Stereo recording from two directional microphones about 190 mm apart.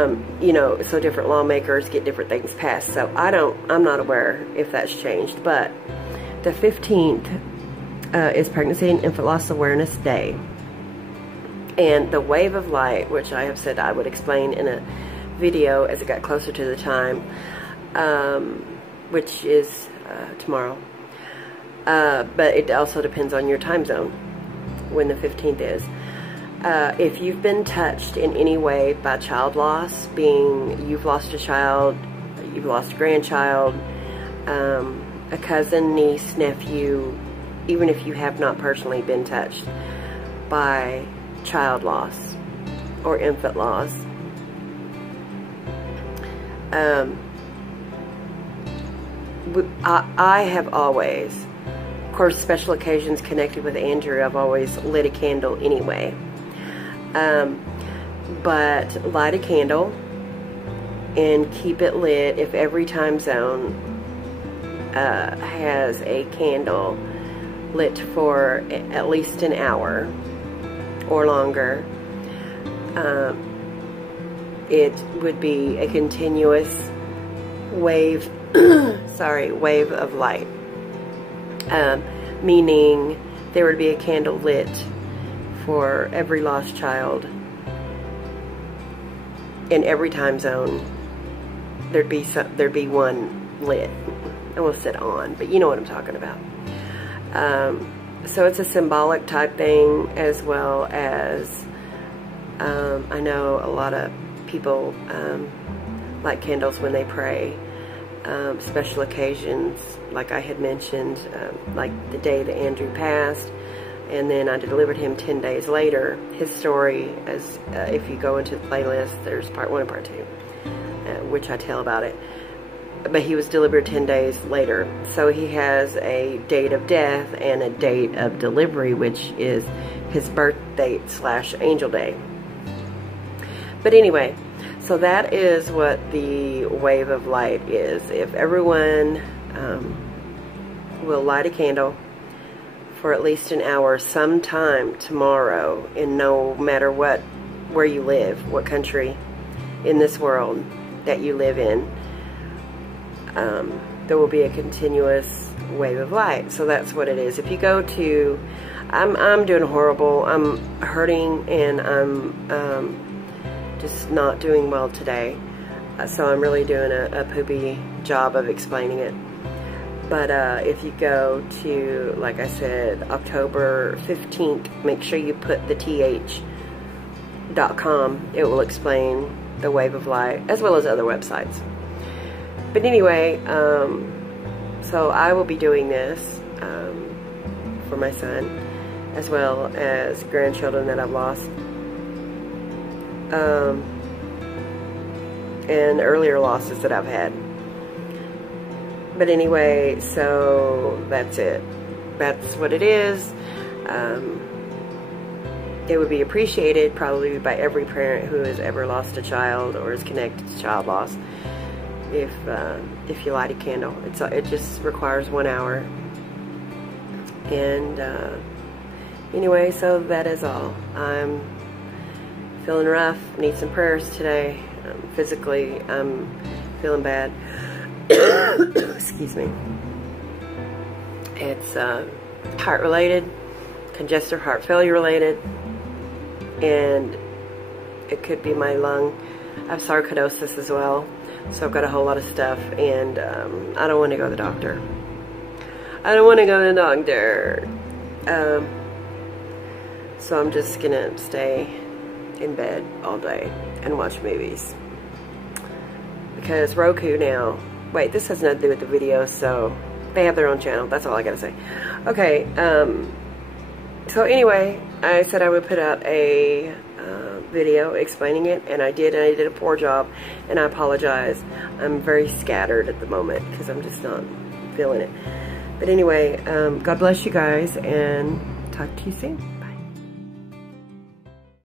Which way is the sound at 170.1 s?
10° right (ahead or behind).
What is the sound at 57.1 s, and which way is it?
Speech, 5° right (ahead or behind).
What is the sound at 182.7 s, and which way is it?
Speech, 5° right (ahead or behind).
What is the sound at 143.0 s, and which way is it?
Speech, 5° right (ahead or behind).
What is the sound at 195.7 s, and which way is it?
Speech, 5° right (ahead or behind).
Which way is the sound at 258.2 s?
10° right (ahead or behind).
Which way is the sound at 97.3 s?
5° right (ahead or behind).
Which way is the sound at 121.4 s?
5° right (ahead or behind).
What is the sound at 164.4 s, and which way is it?
Speech, 5° right (ahead or behind).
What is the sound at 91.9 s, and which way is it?
Speech, 5° right (ahead or behind).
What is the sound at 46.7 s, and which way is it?
Speech, centre (ahead or behind).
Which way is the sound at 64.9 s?
5° right (ahead or behind).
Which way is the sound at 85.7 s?
5° right (ahead or behind).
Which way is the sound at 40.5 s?
5° right (ahead or behind).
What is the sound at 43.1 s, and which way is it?
Speech, 5° right (ahead or behind).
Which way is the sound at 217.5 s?
10° right (ahead or behind).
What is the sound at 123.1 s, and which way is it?
Speech, 5° right (ahead or behind).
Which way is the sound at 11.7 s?
5° right (ahead or behind).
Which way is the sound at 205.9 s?
5° right (ahead or behind).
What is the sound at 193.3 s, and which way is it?
Speech, 10° right (ahead or behind).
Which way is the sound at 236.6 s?
5° right (ahead or behind).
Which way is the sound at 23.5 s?
5° right (ahead or behind).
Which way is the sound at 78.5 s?
25° left (ahead or behind).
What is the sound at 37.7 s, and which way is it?
Speech, 5° right (ahead or behind).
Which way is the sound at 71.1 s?
5° right (ahead or behind).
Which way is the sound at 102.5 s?
5° right (ahead or behind).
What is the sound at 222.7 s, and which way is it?
A woman's voice, 10° right (ahead or behind).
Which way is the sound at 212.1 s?
5° right (ahead or behind).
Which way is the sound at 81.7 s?
5° right (ahead or behind).